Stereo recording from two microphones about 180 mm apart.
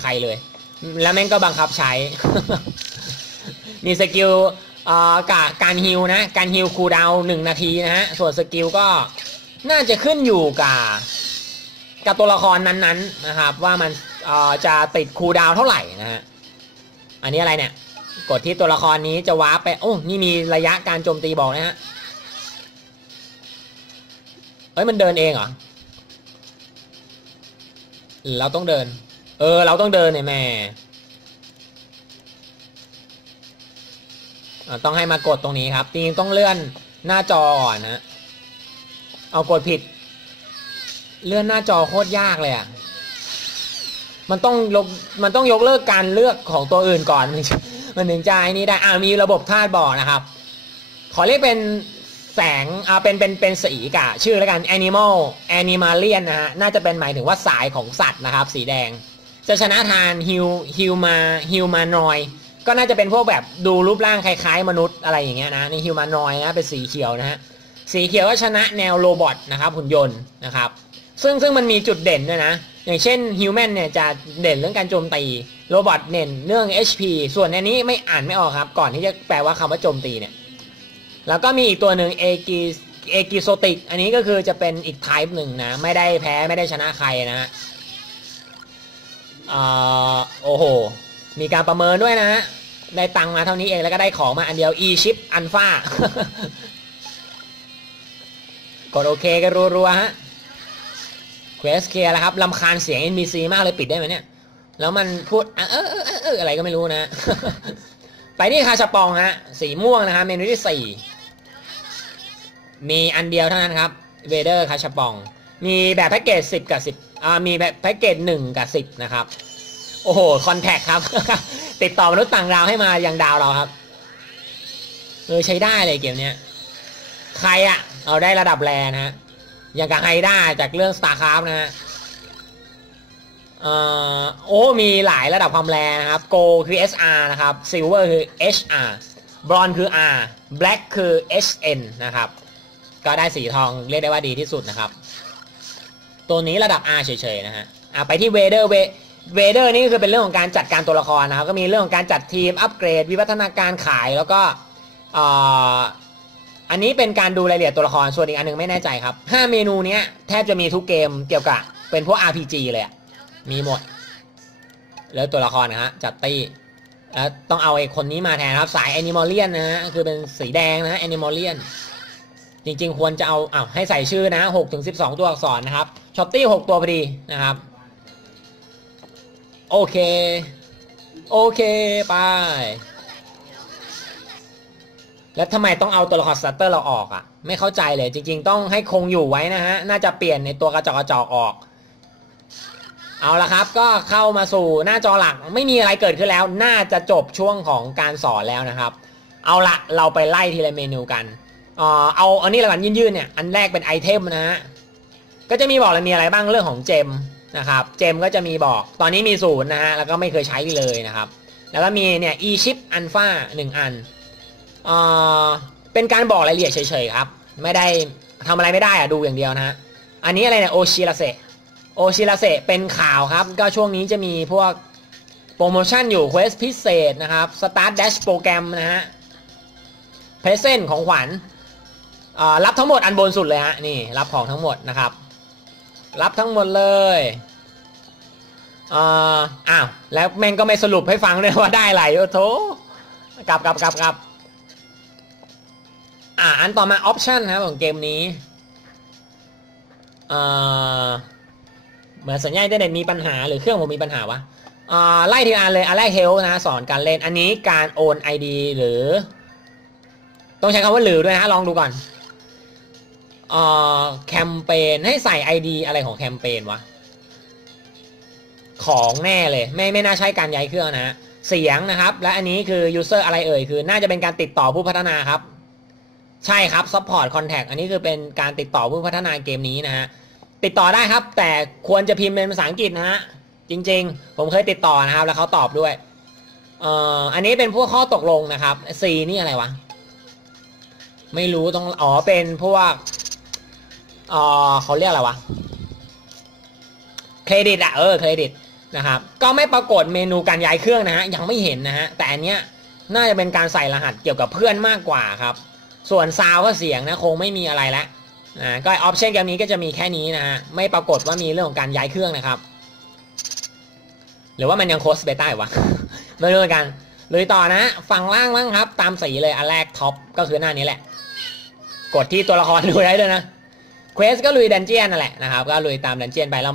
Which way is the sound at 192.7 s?
60° right (ahead or behind).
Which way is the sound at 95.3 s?
25° right (ahead or behind).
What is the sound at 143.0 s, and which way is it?
Speech, 25° right (ahead or behind).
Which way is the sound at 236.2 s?
25° right (ahead or behind).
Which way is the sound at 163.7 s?
60° right (ahead or behind).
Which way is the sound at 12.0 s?
25° right (ahead or behind).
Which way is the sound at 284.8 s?
25° right (ahead or behind).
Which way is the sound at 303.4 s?
25° right (ahead or behind).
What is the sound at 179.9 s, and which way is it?
Speech, 65° right (ahead or behind).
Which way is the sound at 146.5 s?
30° right (ahead or behind).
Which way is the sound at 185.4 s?
30° right (ahead or behind).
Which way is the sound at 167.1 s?
25° right (ahead or behind).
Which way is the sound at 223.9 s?
55° right (ahead or behind).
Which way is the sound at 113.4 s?
30° right (ahead or behind).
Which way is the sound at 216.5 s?
55° right (ahead or behind).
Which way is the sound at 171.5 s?
60° right (ahead or behind).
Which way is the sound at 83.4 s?
25° right (ahead or behind).